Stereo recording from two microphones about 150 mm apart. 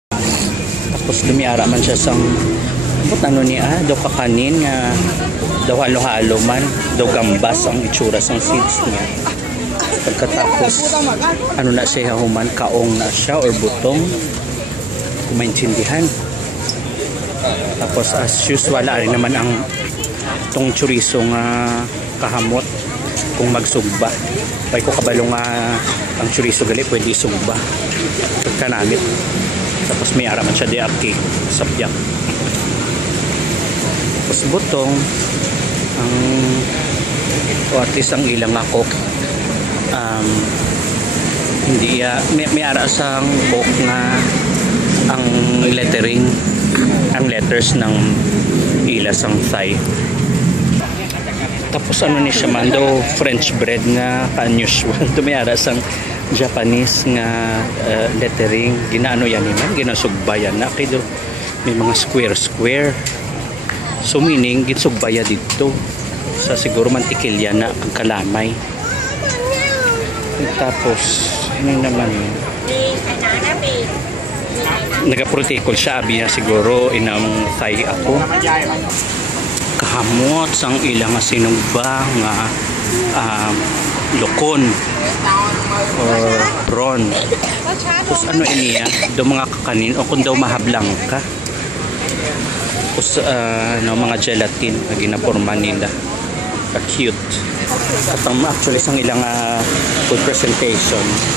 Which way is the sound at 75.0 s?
5° left (ahead or behind).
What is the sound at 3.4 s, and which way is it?
Speech, 15° right (ahead or behind).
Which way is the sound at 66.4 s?
10° left (ahead or behind).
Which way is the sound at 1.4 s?
10° right (ahead or behind).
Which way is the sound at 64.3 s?
5° left (ahead or behind).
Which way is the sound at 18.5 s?
10° right (ahead or behind).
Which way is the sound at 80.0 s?
5° left (ahead or behind).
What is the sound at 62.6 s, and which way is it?
Speech, 5° left (ahead or behind).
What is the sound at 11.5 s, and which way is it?
Speech, 20° right (ahead or behind).